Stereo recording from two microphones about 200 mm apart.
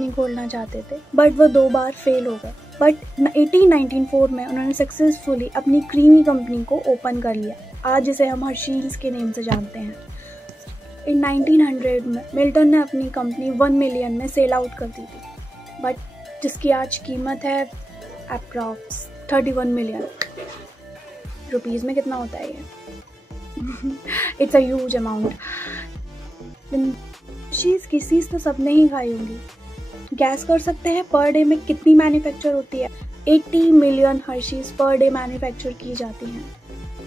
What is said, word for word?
नहीं खोलना चाहते थे, बट वो दो बार फेल हो गए। बट अठारह नाइंटी फोर में उन्होंने सक्सेसफुली अपनी क्रीमी कंपनी को ओपन कर लिया, आज जिसे हम हर्शील्स के नेम से जानते हैं। इन नाइनटीन हंड्रेड में मिल्टन ने अपनी कंपनी वन मिलियन में सेल आउट कर दी थी, बट जिसकी आज कीमत है approx thirty one million rupees में कितना होता है ये? It's a huge amount. चीज़ की चीज़ तो सबने ही खाई होंगी। गैस कर सकते हैं पर डे में कितनी मैन्युफैक्चर होती है? अस्सी million Hershey's per day manufacture की जाती हैं।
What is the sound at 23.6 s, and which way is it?
Speech, 10° left (ahead or behind).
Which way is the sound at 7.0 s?
10° left (ahead or behind).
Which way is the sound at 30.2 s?
10° left (ahead or behind).